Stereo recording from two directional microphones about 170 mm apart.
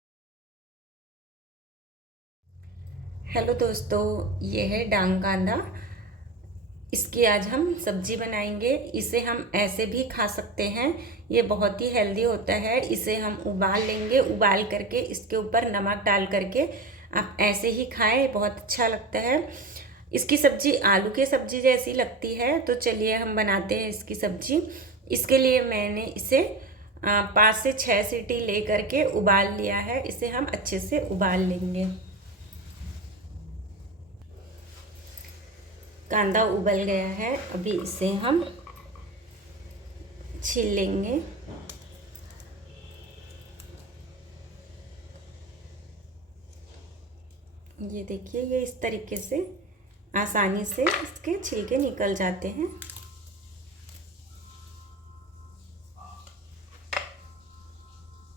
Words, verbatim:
Hello दोस्तों, ये है डांग कांदा। इसकी आज हम सब्जी बनाएंगे। इसे हम ऐसे भी खा सकते हैं, ये बहुत ही हेल्दी होता है। इसे हम उबाल लेंगे, उबाल करके इसके ऊपर नमक डाल करके आप ऐसे ही खाएं, बहुत अच्छा लगता है। इसकी सब्जी आलू की सब्जी जैसी लगती है। तो चलिए हम बनाते हैं इसकी सब्जी। इसके लिए मैंने इसे पाँच से छः सीटी ले करके उबाल लिया है। इसे हम अच्छे से उबाल लेंगे। कांदा उबल गया है, अभी इसे हम छील लेंगे। ये देखिए, ये इस तरीके से आसानी से इसके छिलके निकल जाते हैं।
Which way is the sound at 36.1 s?
50° right (ahead or behind).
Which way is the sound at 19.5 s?
50° right (ahead or behind).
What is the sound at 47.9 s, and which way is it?
Speech, 50° right (ahead or behind).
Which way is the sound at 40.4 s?
50° right (ahead or behind).